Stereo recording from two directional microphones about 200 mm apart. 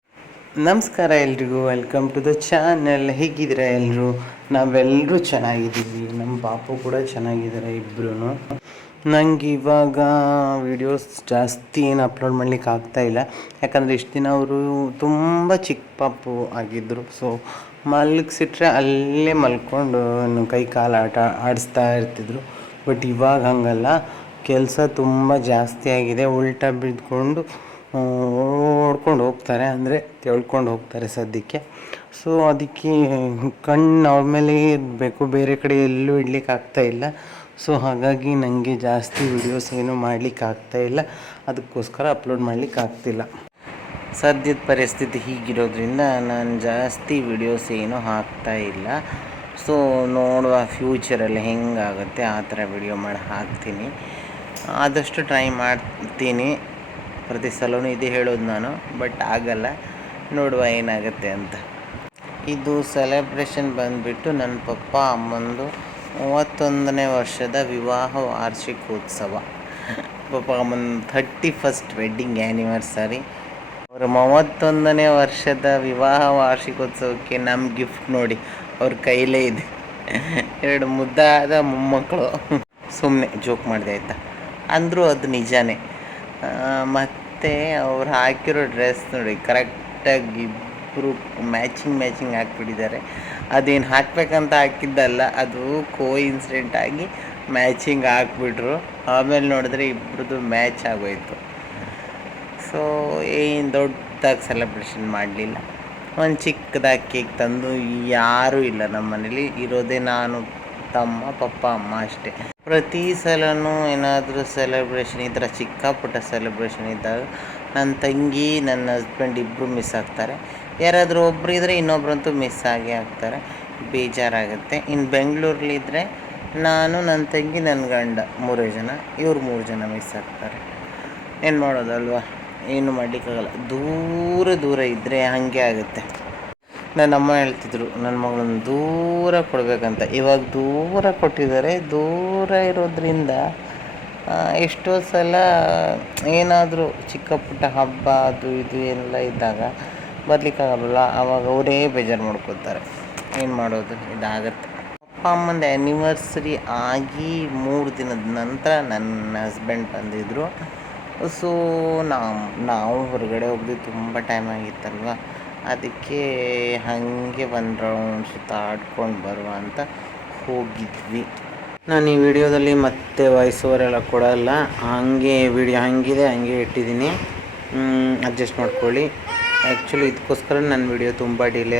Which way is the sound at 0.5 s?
10° right (ahead or behind).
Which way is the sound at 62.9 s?
Centre (ahead or behind).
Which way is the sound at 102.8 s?
Centre (ahead or behind).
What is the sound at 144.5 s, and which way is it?
Speech, 5° left (ahead or behind).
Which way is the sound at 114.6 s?
5° left (ahead or behind).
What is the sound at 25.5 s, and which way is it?
A man's voice, 15° left (ahead or behind).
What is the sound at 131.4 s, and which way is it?
Speech, 5° left (ahead or behind).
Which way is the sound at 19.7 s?
20° left (ahead or behind).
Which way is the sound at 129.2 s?
40° left (ahead or behind).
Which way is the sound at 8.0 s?
5° right (ahead or behind).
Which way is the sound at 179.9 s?
5° right (ahead or behind).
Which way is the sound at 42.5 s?
15° right (ahead or behind).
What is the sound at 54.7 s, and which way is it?
Speech, centre (ahead or behind).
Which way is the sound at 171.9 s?
Centre (ahead or behind).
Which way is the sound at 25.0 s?
20° left (ahead or behind).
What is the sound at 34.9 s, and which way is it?
A man's voice, 10° left (ahead or behind).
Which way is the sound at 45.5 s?
5° right (ahead or behind).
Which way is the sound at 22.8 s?
15° left (ahead or behind).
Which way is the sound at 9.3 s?
10° left (ahead or behind).